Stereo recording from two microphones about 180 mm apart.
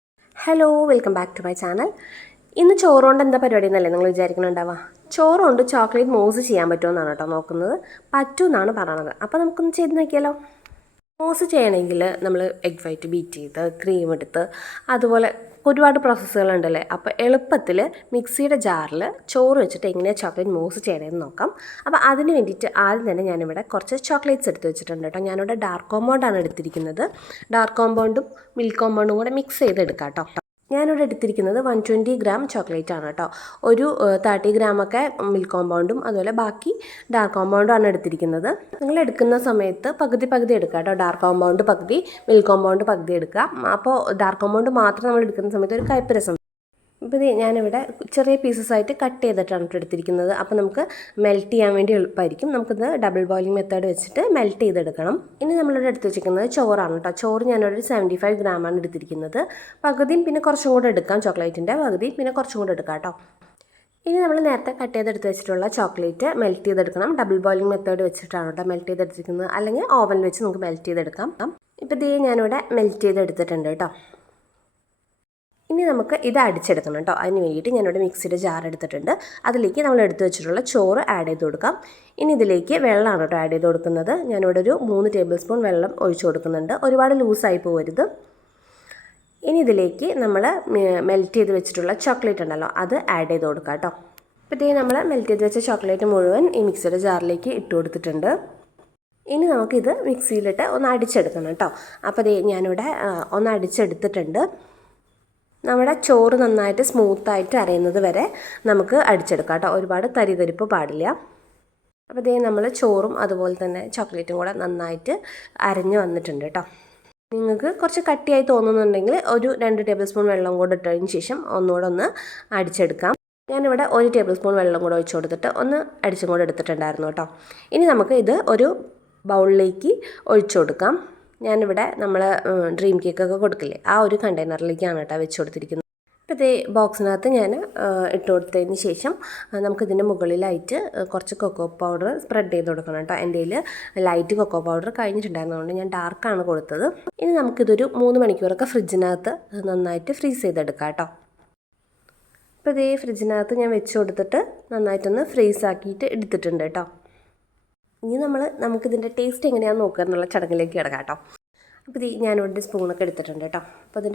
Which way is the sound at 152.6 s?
5° left (ahead or behind).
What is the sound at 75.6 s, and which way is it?
A woman's voice, 15° left (ahead or behind).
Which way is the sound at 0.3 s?
10° left (ahead or behind).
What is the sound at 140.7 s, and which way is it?
A woman's voice, 5° left (ahead or behind).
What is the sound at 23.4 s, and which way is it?
A woman's voice, 5° left (ahead or behind).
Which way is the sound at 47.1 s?
10° left (ahead or behind).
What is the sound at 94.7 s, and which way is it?
A woman's voice, 10° left (ahead or behind).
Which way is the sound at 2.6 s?
5° left (ahead or behind).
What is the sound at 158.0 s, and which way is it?
A woman's voice, 15° left (ahead or behind).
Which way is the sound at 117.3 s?
10° left (ahead or behind).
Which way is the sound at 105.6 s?
10° left (ahead or behind).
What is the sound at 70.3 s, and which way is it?
A woman's voice, 15° left (ahead or behind).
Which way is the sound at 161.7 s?
15° left (ahead or behind).